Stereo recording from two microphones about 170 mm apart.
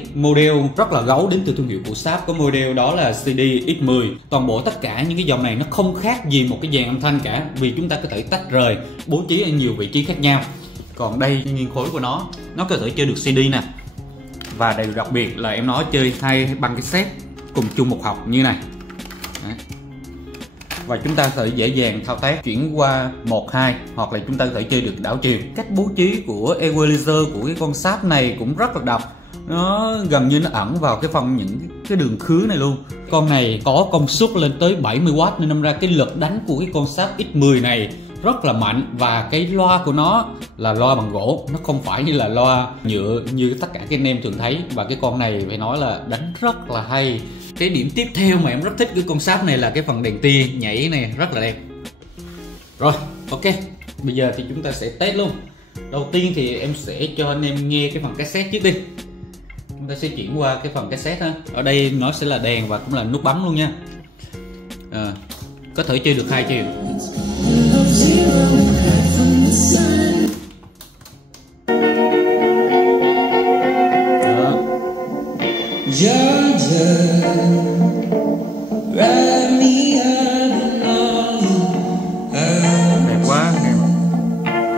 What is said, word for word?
Model rất là gấu đến từ thương hiệu của Sharp có model đó là xê đê X mười. Toàn bộ tất cả những cái dòng này nó không khác gì một cái dàn âm thanh cả, vì chúng ta có thể tách rời, bố trí ở nhiều vị trí khác nhau. Còn đây nguyên khối của nó, nó có thể chơi được xê đê nè. Và điều đặc biệt là em nói chơi hai băng cassette cùng chung một hộp như này. Đấy. Và chúng ta có thể dễ dàng thao tác chuyển qua một hai, hoặc là chúng ta có thể chơi được đảo chiều. Cách bố trí của equalizer của cái con Sharp này cũng rất là độc. Nó gần như nó ẩn vào cái phần những cái đường khứ này luôn. Con này có công suất lên tới bảy mươi oát nên đâm ra cái lực đánh của cái con Sharp X mười này rất là mạnh. Và cái loa của nó là loa bằng gỗ, nó không phải như là loa nhựa như tất cả các anh em thường thấy. Và cái con này phải nói là đánh rất là hay. Cái điểm tiếp theo mà em rất thích cái con Sharp này là cái phần đèn tia nhảy này rất là đẹp. Rồi, ok, bây giờ thì chúng ta sẽ test luôn. Đầu tiên thì em sẽ cho anh em nghe cái phần cassette trước đi. Chúng ta sẽ chuyển qua cái phần cassette ha. Ở đây nó sẽ là đèn và cũng là nút bấm luôn nha. À, có thể chơi được hai chiều. Đẹp quá.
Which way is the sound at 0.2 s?
45° left (ahead or behind).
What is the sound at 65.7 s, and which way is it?
Speech, 60° left (ahead or behind).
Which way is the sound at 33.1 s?
30° left (ahead or behind).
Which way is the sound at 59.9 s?
50° left (ahead or behind).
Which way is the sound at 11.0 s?
15° left (ahead or behind).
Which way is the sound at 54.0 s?
50° left (ahead or behind).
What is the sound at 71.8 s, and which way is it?
Music, 20° left (ahead or behind).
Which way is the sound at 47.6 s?
60° left (ahead or behind).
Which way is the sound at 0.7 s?
25° left (ahead or behind).